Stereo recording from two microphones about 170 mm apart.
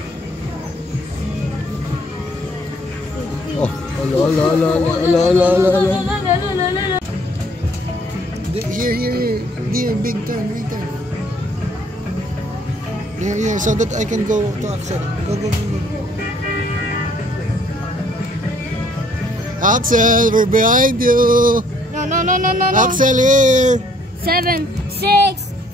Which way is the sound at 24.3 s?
60° right (ahead or behind).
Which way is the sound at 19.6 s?
50° right (ahead or behind).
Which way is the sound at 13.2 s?
45° right (ahead or behind).